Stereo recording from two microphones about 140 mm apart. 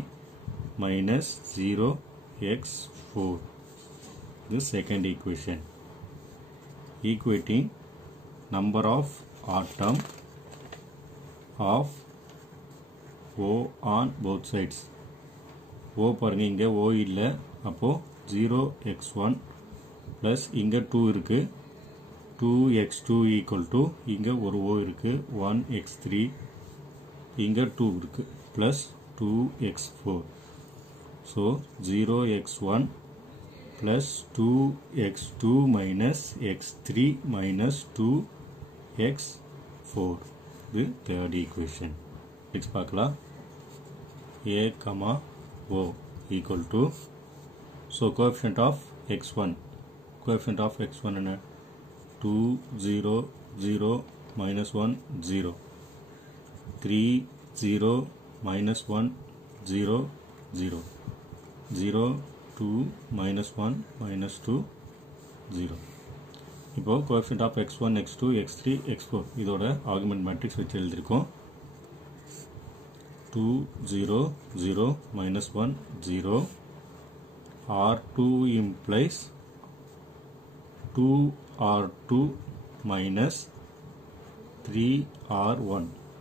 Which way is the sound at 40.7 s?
50° right (ahead or behind).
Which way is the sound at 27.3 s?
50° right (ahead or behind).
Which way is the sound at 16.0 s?
50° right (ahead or behind).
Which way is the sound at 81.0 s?
50° right (ahead or behind).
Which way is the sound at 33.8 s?
55° right (ahead or behind).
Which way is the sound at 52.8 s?
55° right (ahead or behind).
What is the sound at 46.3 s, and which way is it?
Speech, 55° right (ahead or behind).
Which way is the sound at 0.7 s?
55° right (ahead or behind).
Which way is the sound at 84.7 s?
50° right (ahead or behind).